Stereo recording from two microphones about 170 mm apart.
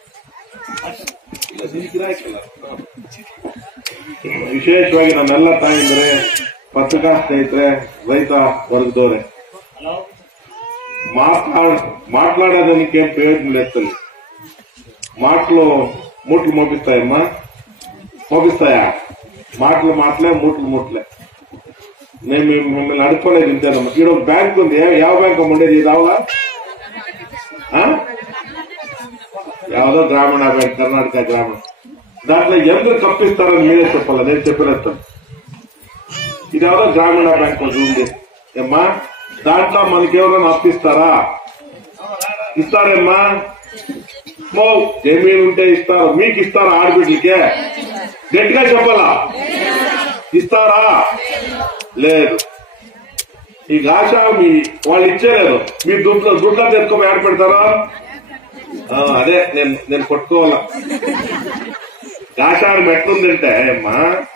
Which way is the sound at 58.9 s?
65° right (ahead or behind).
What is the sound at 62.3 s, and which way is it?
A man's voice, 65° right (ahead or behind).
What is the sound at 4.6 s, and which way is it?
A man's voice, 65° right (ahead or behind).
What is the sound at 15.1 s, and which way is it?
A man's voice, 65° right (ahead or behind).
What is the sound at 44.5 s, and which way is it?
A man's voice, 65° right (ahead or behind).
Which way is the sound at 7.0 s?
65° right (ahead or behind).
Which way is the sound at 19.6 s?
60° right (ahead or behind).